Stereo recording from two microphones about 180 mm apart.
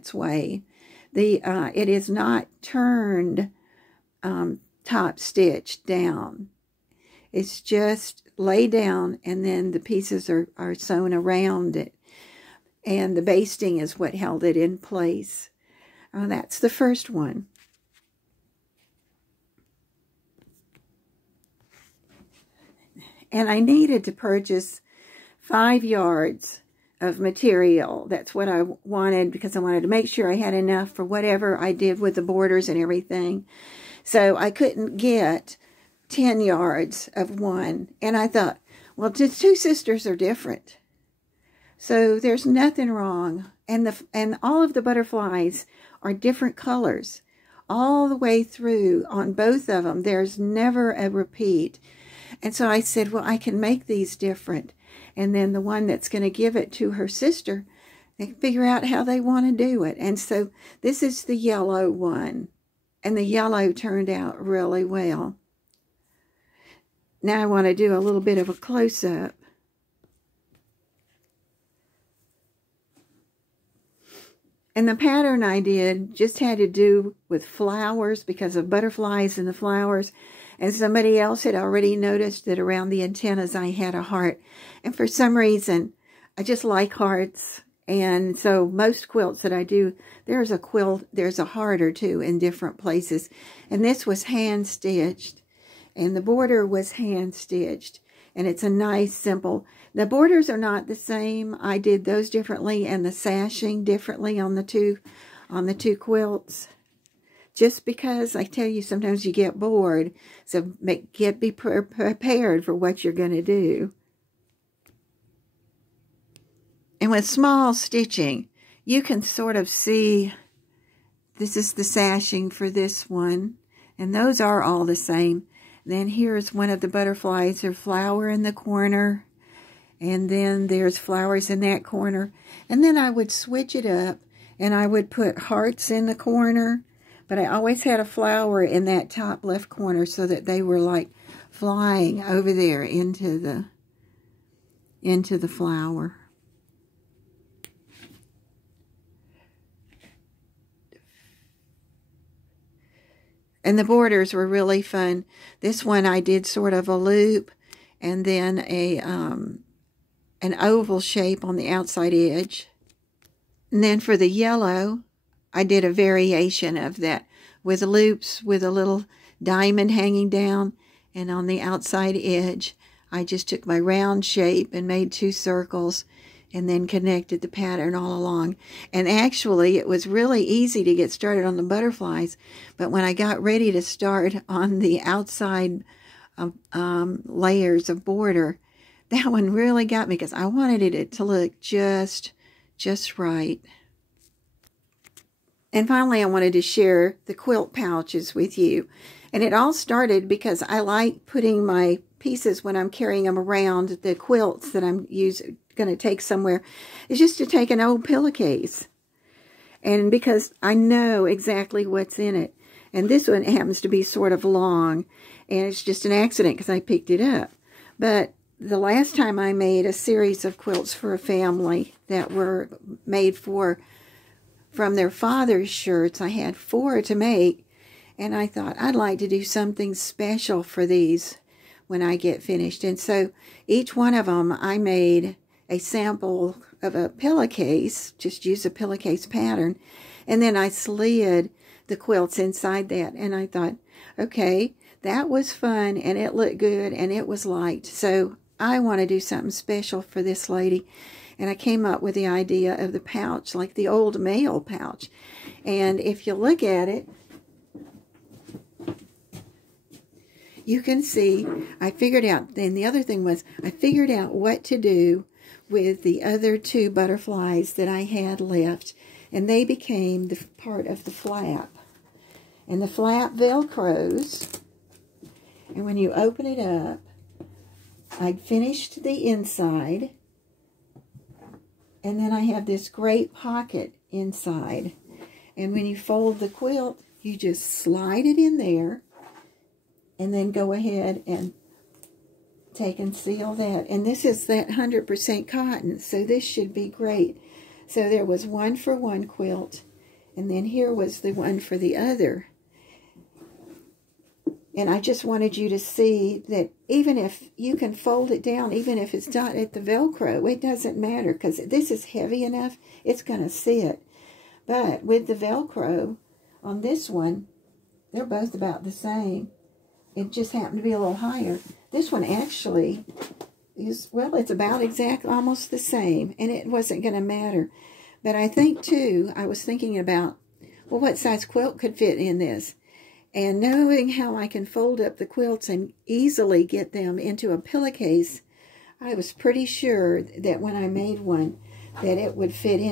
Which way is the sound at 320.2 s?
25° left (ahead or behind).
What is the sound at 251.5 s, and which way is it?
Speech, centre (ahead or behind).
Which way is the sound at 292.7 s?
30° left (ahead or behind).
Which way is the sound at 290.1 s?
30° left (ahead or behind).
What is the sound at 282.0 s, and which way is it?
Speech, 30° left (ahead or behind).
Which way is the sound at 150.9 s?
5° left (ahead or behind).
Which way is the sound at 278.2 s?
30° left (ahead or behind).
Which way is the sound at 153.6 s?
Centre (ahead or behind).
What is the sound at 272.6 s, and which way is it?
Speech, 25° left (ahead or behind).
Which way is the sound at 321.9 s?
30° left (ahead or behind).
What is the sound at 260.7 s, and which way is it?
A woman's voice, 60° left (ahead or behind).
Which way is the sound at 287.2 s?
50° left (ahead or behind).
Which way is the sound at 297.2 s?
50° left (ahead or behind).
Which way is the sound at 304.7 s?
45° left (ahead or behind).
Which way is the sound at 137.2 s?
10° left (ahead or behind).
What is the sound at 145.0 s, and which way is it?
Speech, 20° left (ahead or behind).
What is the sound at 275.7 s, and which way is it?
Speech, 40° left (ahead or behind).